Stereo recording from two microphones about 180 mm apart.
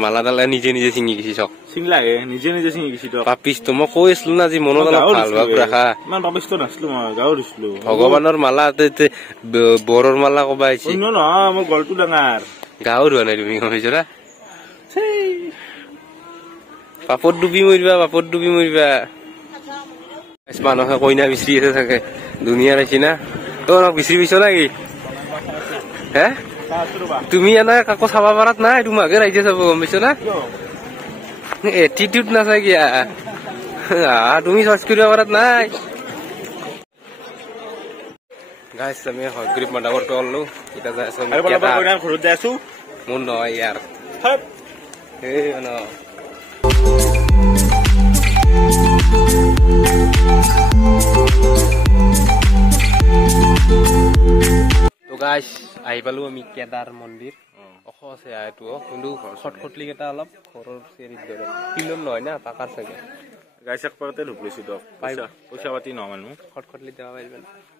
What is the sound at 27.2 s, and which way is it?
Speech, 5° right (ahead or behind).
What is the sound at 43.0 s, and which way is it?
Speech, centre (ahead or behind).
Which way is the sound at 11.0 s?
20° right (ahead or behind).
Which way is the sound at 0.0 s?
5° left (ahead or behind).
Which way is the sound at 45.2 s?
Centre (ahead or behind).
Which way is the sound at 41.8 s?
30° right (ahead or behind).